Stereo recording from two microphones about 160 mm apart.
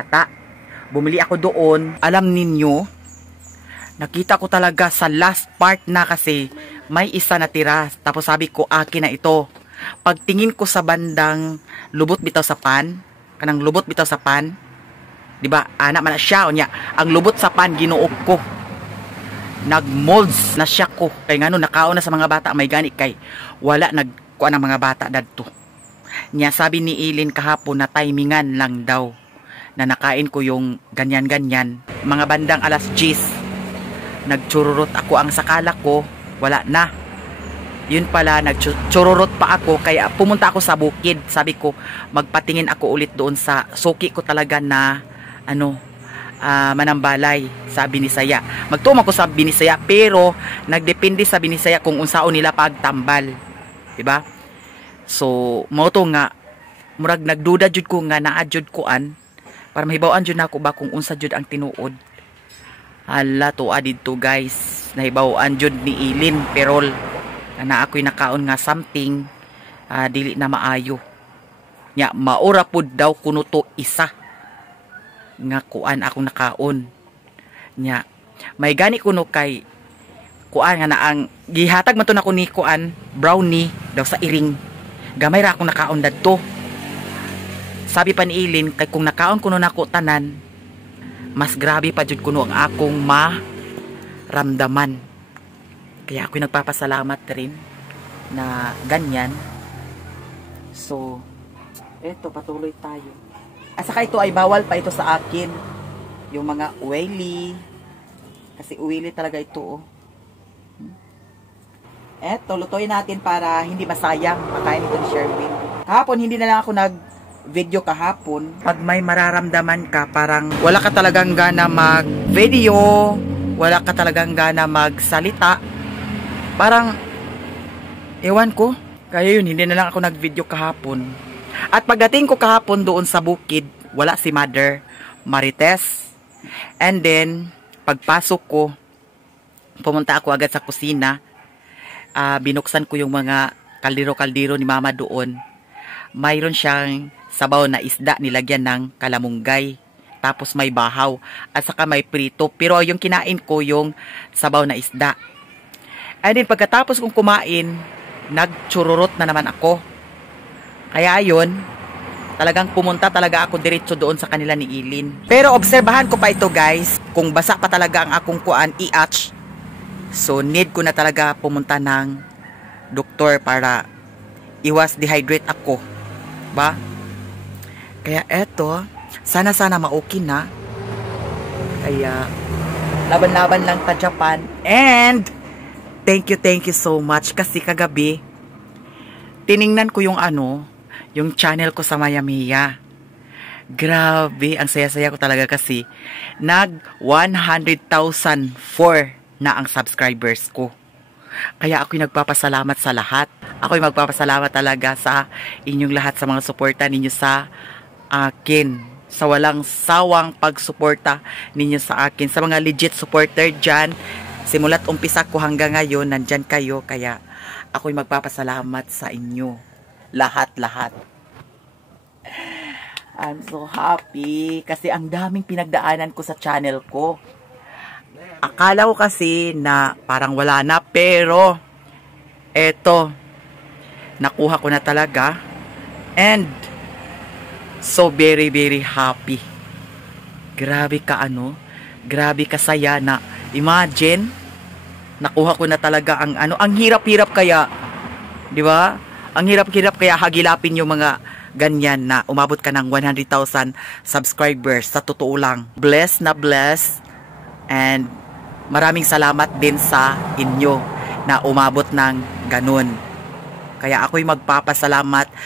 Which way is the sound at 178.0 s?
Centre (ahead or behind).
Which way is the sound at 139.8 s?
5° left (ahead or behind).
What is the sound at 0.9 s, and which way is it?
Speech, 15° left (ahead or behind).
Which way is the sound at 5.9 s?
5° left (ahead or behind).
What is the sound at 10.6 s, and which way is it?
Speech, 15° right (ahead or behind).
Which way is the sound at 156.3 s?
5° left (ahead or behind).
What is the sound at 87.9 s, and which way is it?
Speech, 5° left (ahead or behind).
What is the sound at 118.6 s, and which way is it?
A man's voice, 10° left (ahead or behind).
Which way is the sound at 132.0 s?
Centre (ahead or behind).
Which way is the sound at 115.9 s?
Centre (ahead or behind).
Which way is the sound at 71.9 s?
5° left (ahead or behind).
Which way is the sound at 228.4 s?
15° left (ahead or behind).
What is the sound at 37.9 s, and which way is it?
A man's voice, 5° left (ahead or behind).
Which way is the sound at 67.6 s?
5° left (ahead or behind).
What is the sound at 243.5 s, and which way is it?
A man's voice, 5° left (ahead or behind).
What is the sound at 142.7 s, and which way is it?
Speech, 5° left (ahead or behind).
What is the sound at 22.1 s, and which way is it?
A man's voice, centre (ahead or behind).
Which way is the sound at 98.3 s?
25° right (ahead or behind).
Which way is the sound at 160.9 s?
5° left (ahead or behind).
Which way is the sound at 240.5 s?
Centre (ahead or behind).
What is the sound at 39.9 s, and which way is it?
A man's voice, 5° left (ahead or behind).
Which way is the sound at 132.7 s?
5° right (ahead or behind).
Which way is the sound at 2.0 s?
Centre (ahead or behind).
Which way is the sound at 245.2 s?
5° left (ahead or behind).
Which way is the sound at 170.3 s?
5° left (ahead or behind).